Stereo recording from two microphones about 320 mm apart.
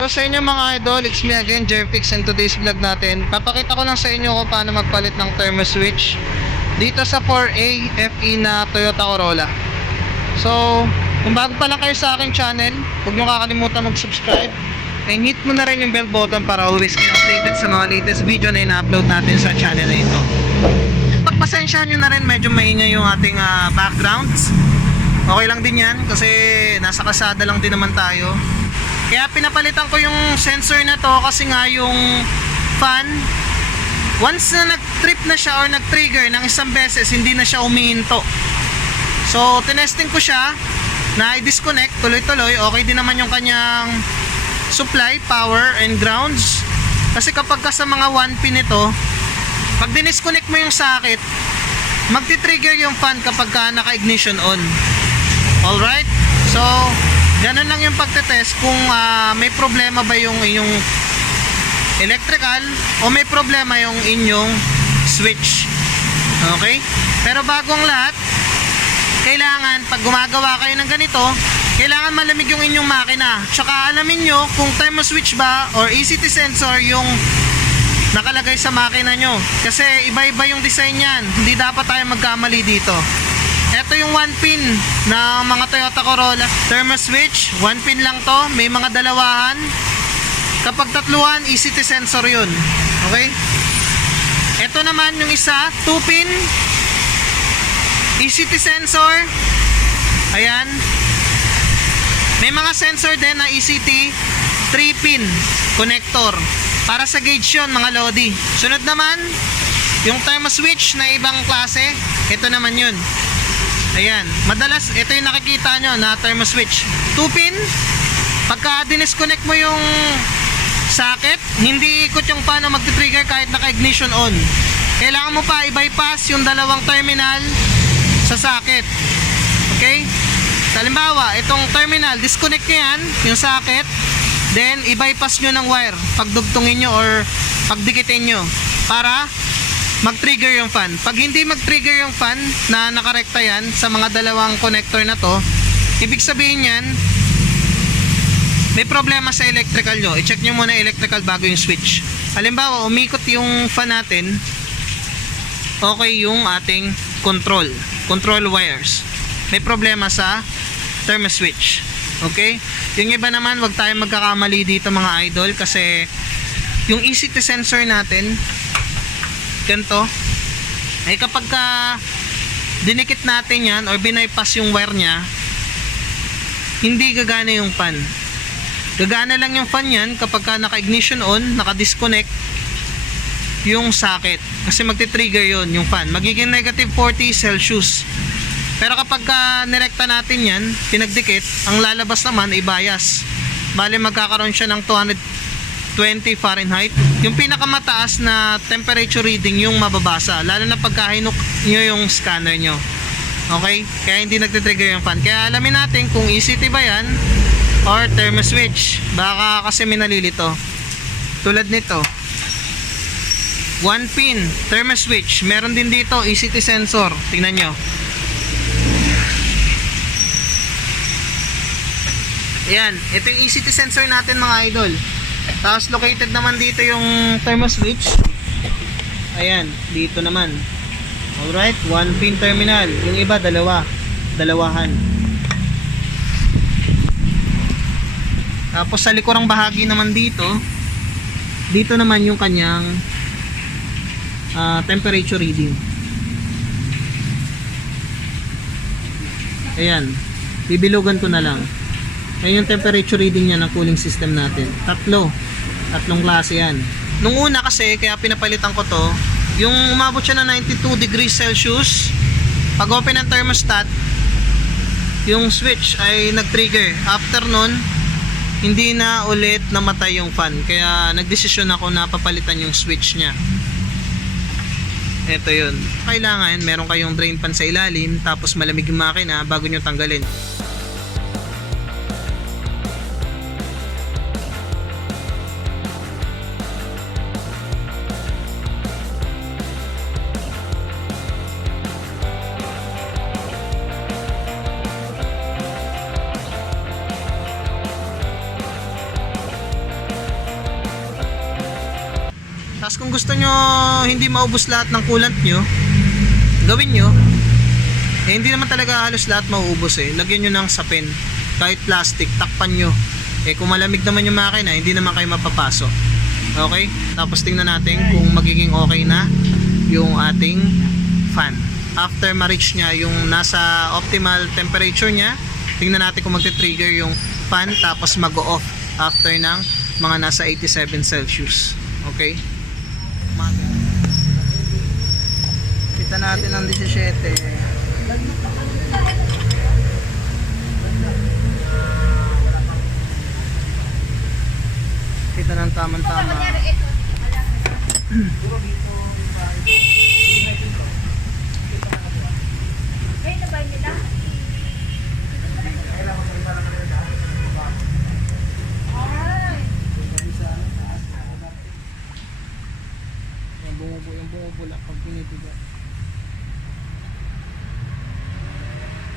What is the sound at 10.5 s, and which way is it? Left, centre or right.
Speech, centre.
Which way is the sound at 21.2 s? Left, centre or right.
Centre.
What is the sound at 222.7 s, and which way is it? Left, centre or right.
Speech, centre.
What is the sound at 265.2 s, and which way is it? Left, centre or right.
Speech, centre.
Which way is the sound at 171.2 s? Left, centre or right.
Centre.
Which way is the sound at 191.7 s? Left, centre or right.
Centre.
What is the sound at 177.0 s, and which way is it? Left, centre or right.
Speech, centre.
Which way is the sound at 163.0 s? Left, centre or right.
Centre.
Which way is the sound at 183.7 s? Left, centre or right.
Centre.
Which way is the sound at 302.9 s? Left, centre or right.
Centre.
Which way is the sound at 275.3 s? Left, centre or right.
Centre.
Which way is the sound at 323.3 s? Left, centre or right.
Centre.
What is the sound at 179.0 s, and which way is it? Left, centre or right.
Speech, centre.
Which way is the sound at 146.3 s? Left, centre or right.
Left.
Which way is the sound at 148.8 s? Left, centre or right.
Left.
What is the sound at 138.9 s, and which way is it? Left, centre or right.
Speech, centre.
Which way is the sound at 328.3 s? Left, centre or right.
Centre.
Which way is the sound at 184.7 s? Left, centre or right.
Centre.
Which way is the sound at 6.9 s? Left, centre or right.
Centre.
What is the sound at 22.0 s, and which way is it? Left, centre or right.
Speech, centre.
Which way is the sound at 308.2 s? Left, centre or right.
Centre.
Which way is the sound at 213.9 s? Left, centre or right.
Centre.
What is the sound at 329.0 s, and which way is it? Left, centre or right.
Speech, centre.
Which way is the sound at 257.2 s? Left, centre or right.
Centre.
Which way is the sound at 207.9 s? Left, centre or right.
Centre.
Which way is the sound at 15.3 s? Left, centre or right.
Centre.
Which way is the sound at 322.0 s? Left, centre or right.
Centre.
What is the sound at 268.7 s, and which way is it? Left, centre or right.
Speech, centre.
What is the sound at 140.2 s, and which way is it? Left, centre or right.
Speech, left.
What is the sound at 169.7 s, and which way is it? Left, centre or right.
Speech, centre.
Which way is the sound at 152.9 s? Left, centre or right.
Left.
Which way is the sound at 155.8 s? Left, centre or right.
Centre.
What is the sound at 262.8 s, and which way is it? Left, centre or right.
Speech, centre.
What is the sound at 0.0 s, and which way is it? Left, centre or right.
Speech, centre.